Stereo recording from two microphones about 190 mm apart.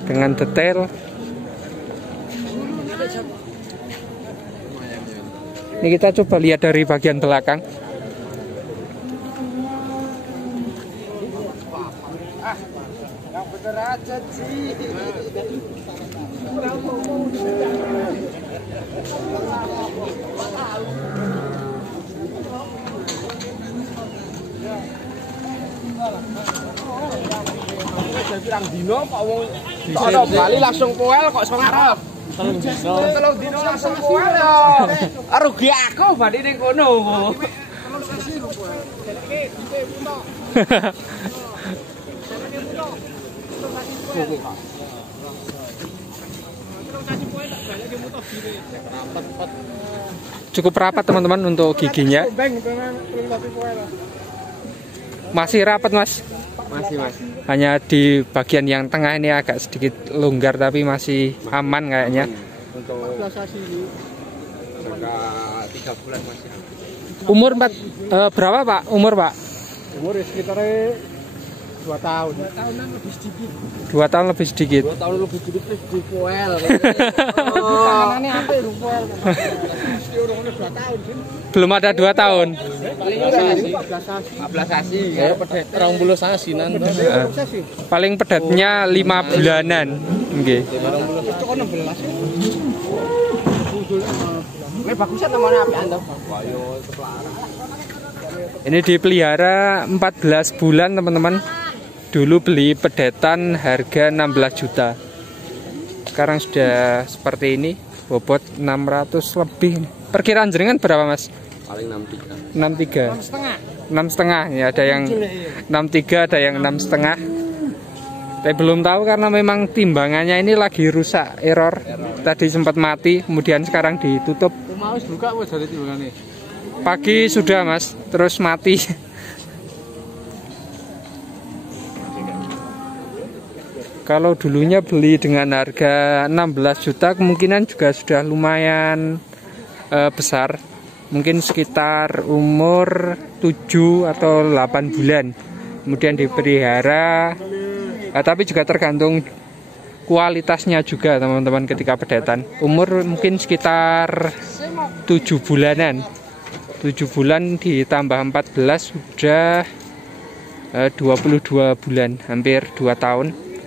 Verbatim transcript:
dengan detail. Ini kita coba lihat dari bagian belakang. Yang bener aja sih. Pirang dino kok wong ana Bali langsung poel kok iso ngarep. Telung dino. Telung dino langsung poel ya. Rugi aku berarti ning kono. Telung sesi lho poel. Deleke dite puno. Deleke puno. Telung sesi poel. Telung sesi poel tak deleke puno dhewe. Rapet-pet. Cukup rapat teman-teman untuk giginya. Masih rapat mas? Masih mas. Hanya di bagian yang tengah ini agak sedikit longgar tapi masih aman kayaknya. Untuk tiga bulan masih aman. Umur empat eh, berapa pak? Umur pak? Umur sekitar dua tahun. Dua tahunan lebih sedikit. Dua tahun lebih sedikit. Dua tahun lebih sedikit di poel. Tangannya apa itu poel? Dua tahun. Belum ada dua tahun. empat belas sasi. Ya pedet terong puluh sasinan. Paling pedetnya lima bulanan. Nggih. Itu enam belas. Ini bagusnya temannya api Anda. Ini dipelihara empat belas bulan teman-teman. Dulu beli pedetan harga enam belas juta. Sekarang sudah seperti ini, bobot enam ratus lebih. Perkiraan jenengan berapa mas? Paling enam tiga. enam tiga. enam setengah. Ya ada yang enam tiga, ada yang enam setengah. Tapi belum tahu karena memang timbangannya ini lagi rusak, error. Tadi sempat mati, kemudian sekarang ditutup. Pagi sudah mas, terus mati. Kalau dulunya beli dengan harga enam belas juta kemungkinan juga sudah lumayan e, besar. Mungkin sekitar umur tujuh atau delapan bulan. Kemudian dipelihara. E, tapi juga tergantung kualitasnya juga teman-teman ketika pedetan. Umur mungkin sekitar tujuh bulanan. tujuh bulan ditambah empat belas sudah e, dua puluh dua bulan, hampir dua tahun.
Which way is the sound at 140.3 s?
5° right (ahead or behind).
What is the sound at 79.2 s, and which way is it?
Speech, centre (ahead or behind).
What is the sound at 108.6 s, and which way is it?
Speech, 10° right (ahead or behind).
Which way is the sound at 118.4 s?
5° right (ahead or behind).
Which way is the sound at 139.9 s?
5° right (ahead or behind).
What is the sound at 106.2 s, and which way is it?
Speech, centre (ahead or behind).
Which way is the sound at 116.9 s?
15° left (ahead or behind).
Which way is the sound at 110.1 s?
Centre (ahead or behind).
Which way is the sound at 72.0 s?
5° left (ahead or behind).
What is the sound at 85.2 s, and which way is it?
Speech, 60° right (ahead or behind).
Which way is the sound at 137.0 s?
5° left (ahead or behind).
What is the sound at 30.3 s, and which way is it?
Speech, 25° right (ahead or behind).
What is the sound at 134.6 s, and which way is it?
Speech, 5° left (ahead or behind).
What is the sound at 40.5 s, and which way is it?
Speech, 10° right (ahead or behind).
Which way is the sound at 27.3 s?
40° left (ahead or behind).